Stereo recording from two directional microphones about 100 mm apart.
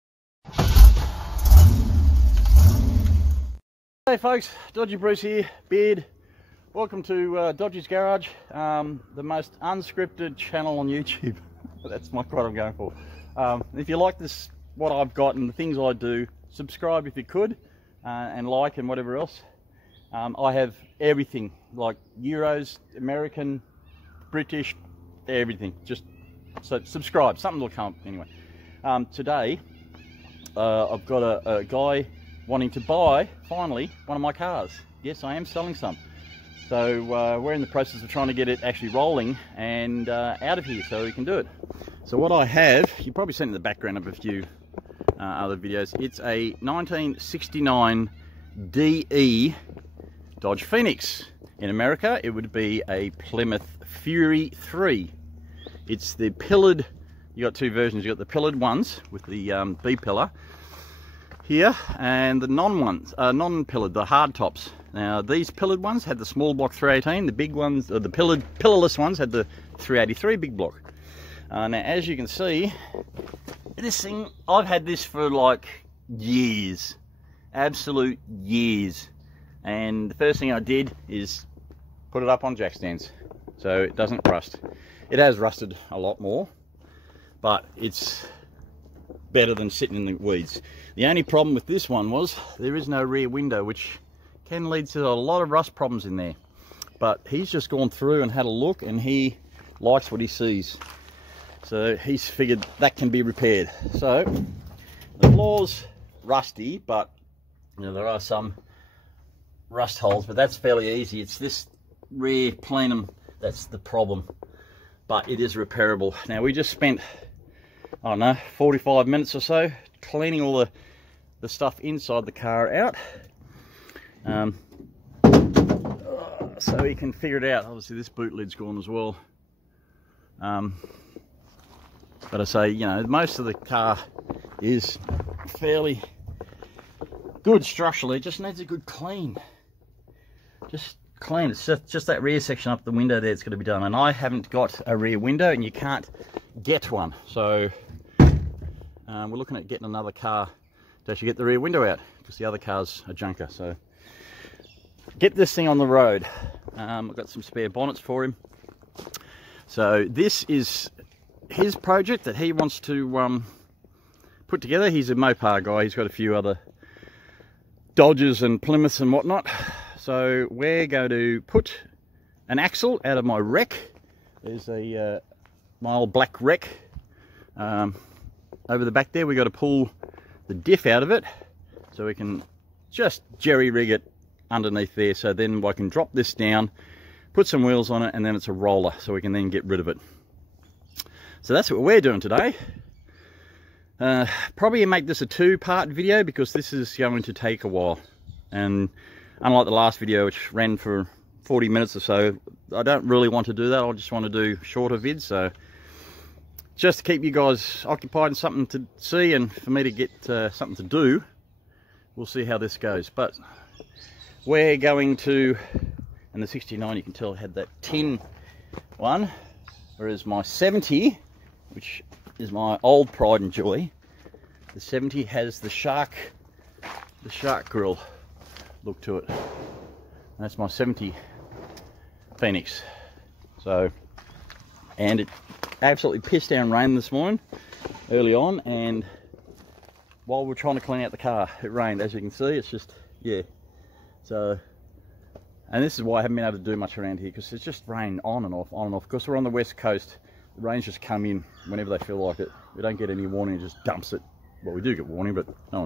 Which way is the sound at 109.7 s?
25° right (ahead or behind).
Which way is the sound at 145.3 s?
5° left (ahead or behind).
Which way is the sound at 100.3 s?
45° right (ahead or behind).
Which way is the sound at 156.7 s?
5° left (ahead or behind).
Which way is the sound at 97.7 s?
45° right (ahead or behind).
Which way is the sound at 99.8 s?
30° right (ahead or behind).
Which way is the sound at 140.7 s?
15° left (ahead or behind).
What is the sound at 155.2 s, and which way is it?
Speech, 15° left (ahead or behind).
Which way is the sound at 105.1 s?
20° right (ahead or behind).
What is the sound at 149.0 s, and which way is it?
Speech, 50° right (ahead or behind).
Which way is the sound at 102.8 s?
50° right (ahead or behind).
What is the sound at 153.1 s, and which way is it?
Speech, 25° right (ahead or behind).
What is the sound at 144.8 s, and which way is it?
Speech, 25° left (ahead or behind).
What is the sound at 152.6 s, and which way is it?
Speech, 15° right (ahead or behind).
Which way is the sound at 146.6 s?
40° right (ahead or behind).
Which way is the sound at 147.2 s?
70° right (ahead or behind).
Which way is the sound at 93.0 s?
30° right (ahead or behind).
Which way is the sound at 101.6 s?
20° right (ahead or behind).